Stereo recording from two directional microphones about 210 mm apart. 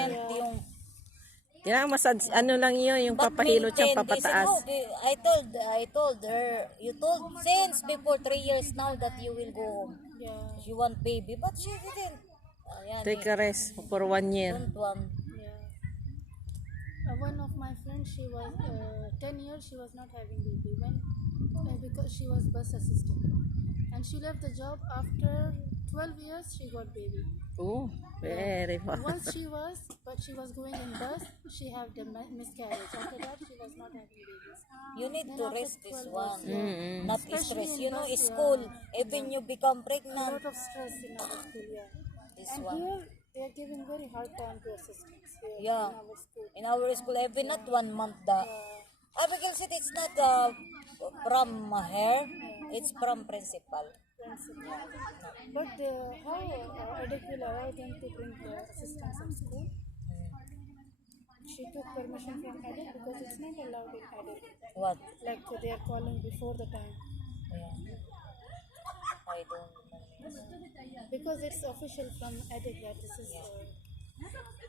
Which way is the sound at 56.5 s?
15° left (ahead or behind).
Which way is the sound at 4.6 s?
25° left (ahead or behind).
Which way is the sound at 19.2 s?
20° left (ahead or behind).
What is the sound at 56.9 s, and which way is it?
Chatter, 30° left (ahead or behind).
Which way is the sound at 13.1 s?
10° right (ahead or behind).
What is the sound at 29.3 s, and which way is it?
A woman's voice, 20° left (ahead or behind).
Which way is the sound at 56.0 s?
30° left (ahead or behind).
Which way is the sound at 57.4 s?
25° left (ahead or behind).